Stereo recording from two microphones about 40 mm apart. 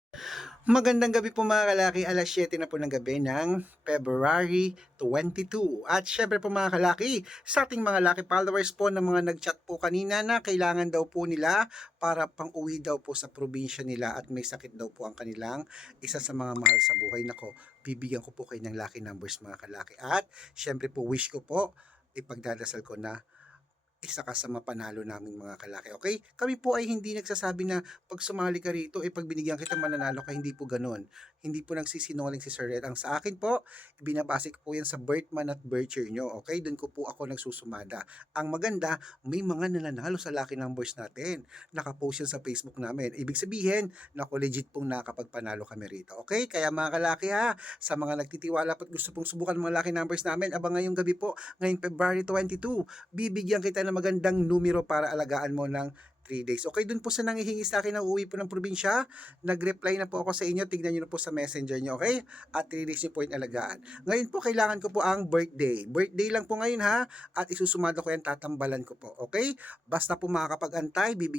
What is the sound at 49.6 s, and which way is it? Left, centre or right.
Speech, right.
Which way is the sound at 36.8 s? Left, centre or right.
Right.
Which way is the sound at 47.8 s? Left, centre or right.
Right.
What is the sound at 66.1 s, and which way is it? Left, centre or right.
Speech, centre.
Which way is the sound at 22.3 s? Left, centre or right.
Centre.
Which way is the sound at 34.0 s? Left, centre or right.
Right.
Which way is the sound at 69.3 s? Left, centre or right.
Right.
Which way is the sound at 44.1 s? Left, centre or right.
Right.